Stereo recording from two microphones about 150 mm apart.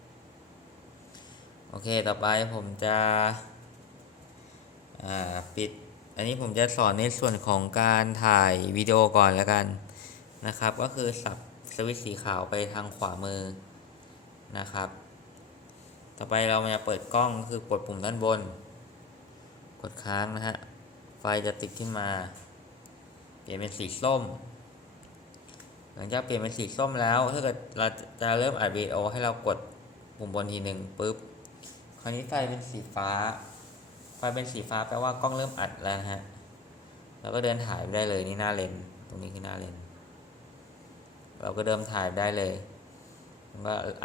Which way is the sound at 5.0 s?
50° left (ahead or behind).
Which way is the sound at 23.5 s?
35° left (ahead or behind).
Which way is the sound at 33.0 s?
30° left (ahead or behind).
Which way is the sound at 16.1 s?
45° left (ahead or behind).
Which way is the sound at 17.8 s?
35° left (ahead or behind).